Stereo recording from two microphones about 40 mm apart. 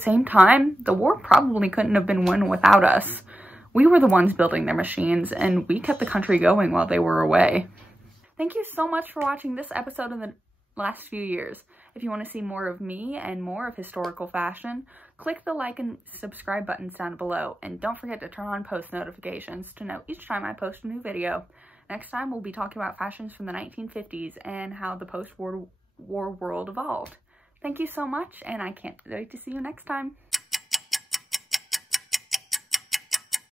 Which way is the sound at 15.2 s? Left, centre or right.
Right.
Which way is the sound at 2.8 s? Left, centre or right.
Right.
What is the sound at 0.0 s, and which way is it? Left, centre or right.
Speech, right.